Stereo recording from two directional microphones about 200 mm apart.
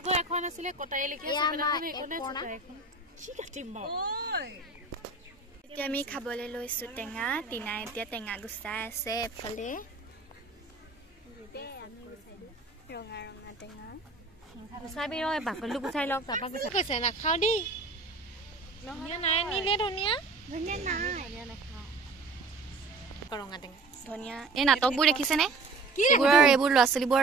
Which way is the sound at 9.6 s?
40° left (ahead or behind).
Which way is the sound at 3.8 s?
55° right (ahead or behind).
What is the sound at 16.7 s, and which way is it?
Speech, 30° left (ahead or behind).